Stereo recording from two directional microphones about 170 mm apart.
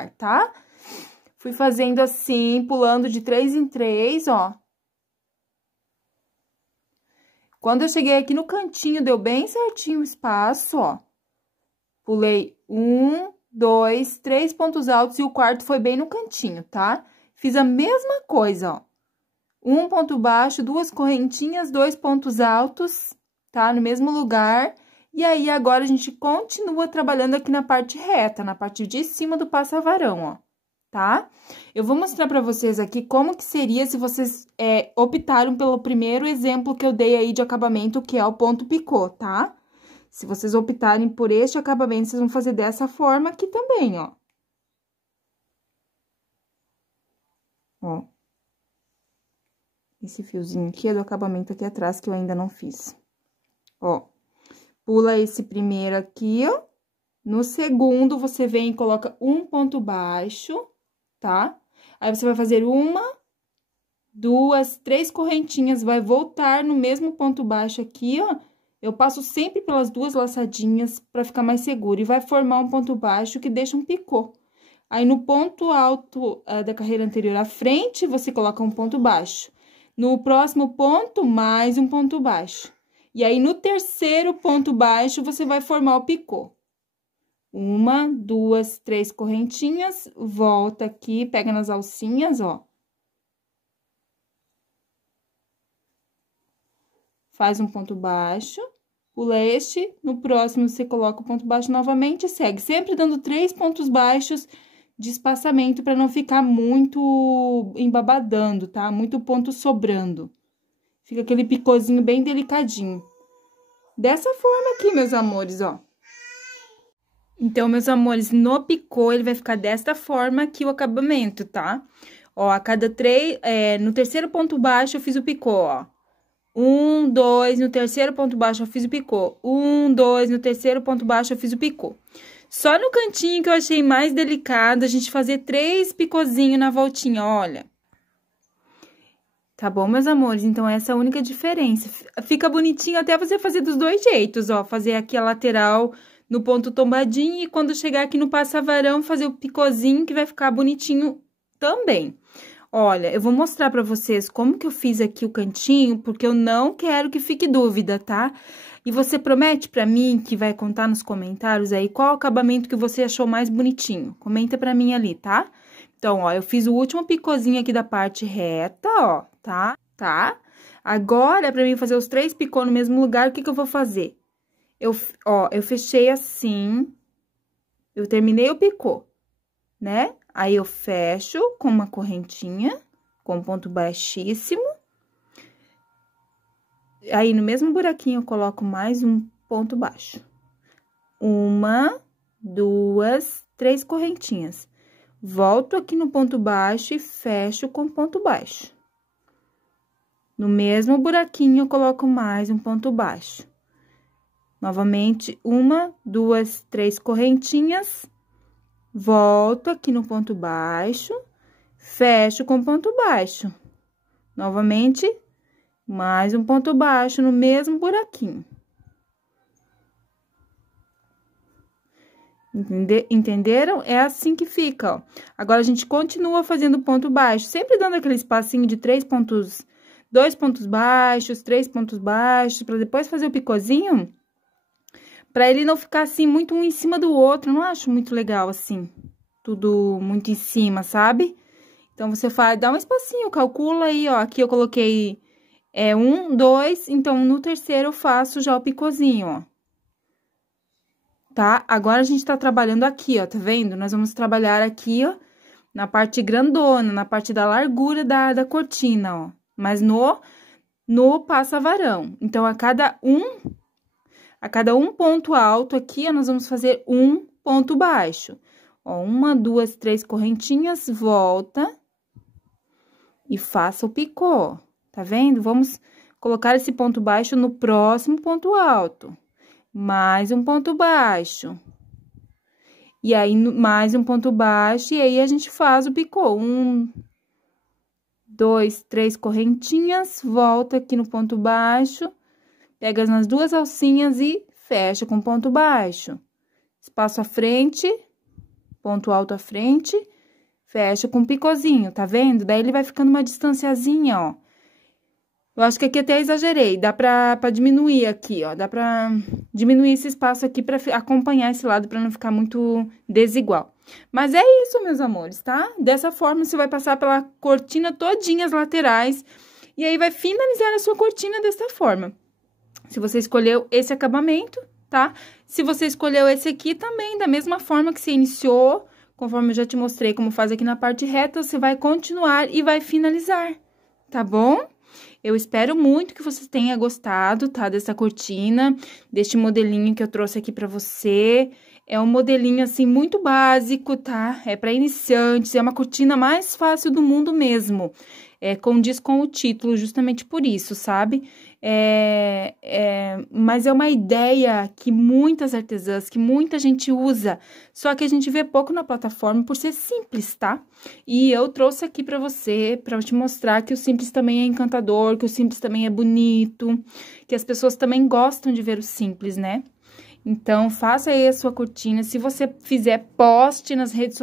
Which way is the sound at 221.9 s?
10° left (ahead or behind).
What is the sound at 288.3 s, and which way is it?
Speech, 15° left (ahead or behind).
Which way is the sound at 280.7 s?
15° left (ahead or behind).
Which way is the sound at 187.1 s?
10° left (ahead or behind).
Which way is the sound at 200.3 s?
10° left (ahead or behind).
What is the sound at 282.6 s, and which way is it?
Speech, 15° left (ahead or behind).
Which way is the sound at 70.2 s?
35° left (ahead or behind).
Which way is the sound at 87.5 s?
35° left (ahead or behind).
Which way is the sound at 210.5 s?
15° left (ahead or behind).